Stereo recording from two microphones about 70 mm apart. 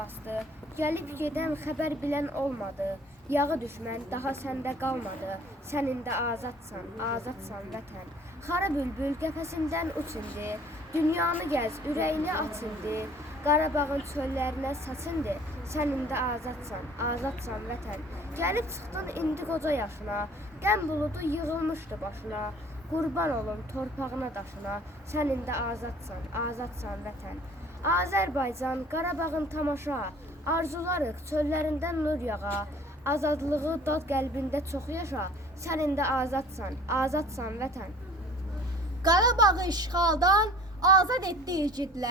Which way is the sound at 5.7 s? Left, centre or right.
Right.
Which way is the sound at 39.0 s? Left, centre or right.
Right.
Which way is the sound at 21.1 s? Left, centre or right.
Right.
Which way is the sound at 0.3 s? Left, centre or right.
Right.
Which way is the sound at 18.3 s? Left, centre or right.
Right.